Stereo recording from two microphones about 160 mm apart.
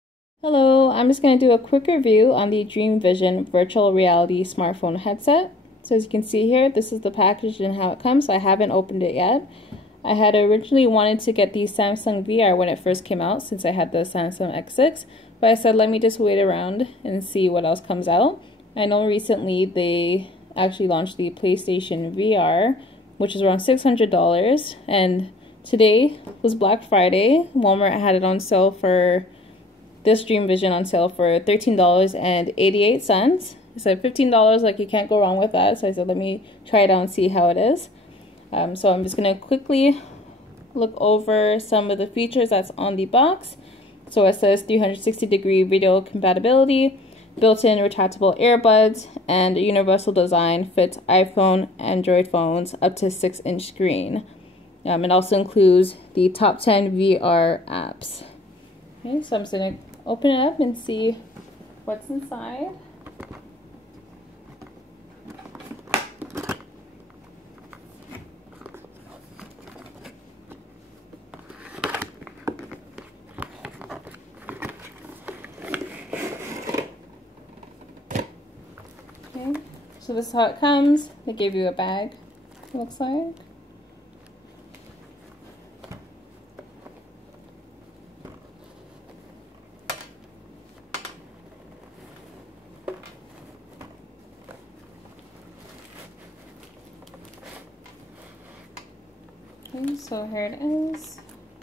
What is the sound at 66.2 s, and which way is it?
Scissors, 15° right (ahead or behind).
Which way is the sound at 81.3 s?
30° left (ahead or behind).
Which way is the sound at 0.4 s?
30° left (ahead or behind).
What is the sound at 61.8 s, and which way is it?
A woman's voice, 10° left (ahead or behind).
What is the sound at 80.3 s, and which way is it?
A woman's voice, 25° left (ahead or behind).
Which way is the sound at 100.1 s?
20° left (ahead or behind).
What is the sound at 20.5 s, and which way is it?
Speech, 30° left (ahead or behind).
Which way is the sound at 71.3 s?
5° right (ahead or behind).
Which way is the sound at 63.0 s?
10° right (ahead or behind).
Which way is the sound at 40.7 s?
40° left (ahead or behind).